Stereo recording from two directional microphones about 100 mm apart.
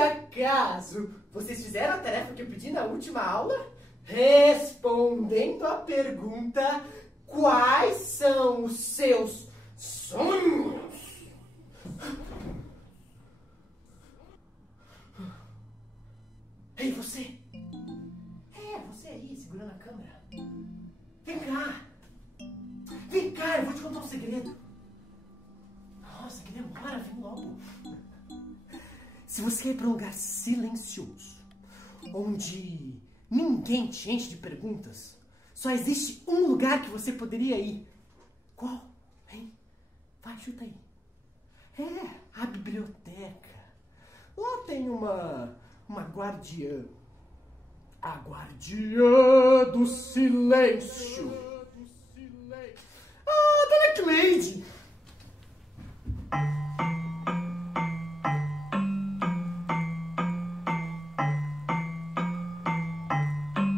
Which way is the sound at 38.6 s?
30° left (ahead or behind).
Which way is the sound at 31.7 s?
30° left (ahead or behind).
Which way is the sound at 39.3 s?
30° left (ahead or behind).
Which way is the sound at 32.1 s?
30° left (ahead or behind).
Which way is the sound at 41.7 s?
30° left (ahead or behind).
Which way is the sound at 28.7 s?
30° left (ahead or behind).